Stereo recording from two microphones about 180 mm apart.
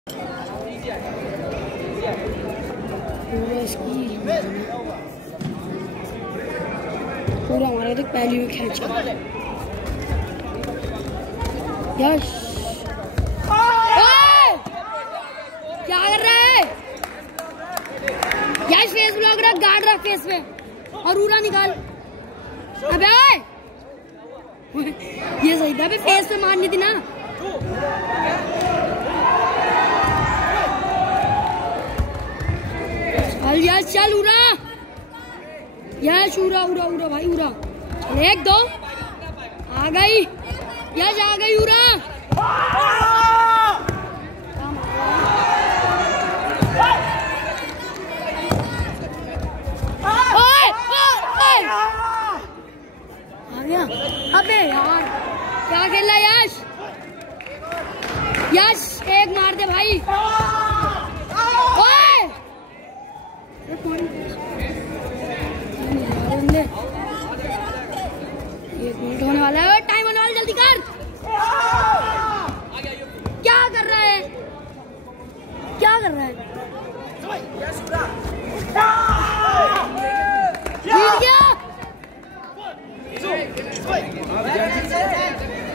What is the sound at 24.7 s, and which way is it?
A woman's voice, 60° left (ahead or behind).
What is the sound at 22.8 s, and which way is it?
A woman's voice, 60° left (ahead or behind).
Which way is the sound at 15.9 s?
55° left (ahead or behind).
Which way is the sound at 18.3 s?
65° left (ahead or behind).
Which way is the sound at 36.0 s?
60° left (ahead or behind).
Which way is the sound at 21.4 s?
65° left (ahead or behind).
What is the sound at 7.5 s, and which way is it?
A woman's voice, 55° left (ahead or behind).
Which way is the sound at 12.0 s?
50° left (ahead or behind).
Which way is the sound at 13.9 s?
60° left (ahead or behind).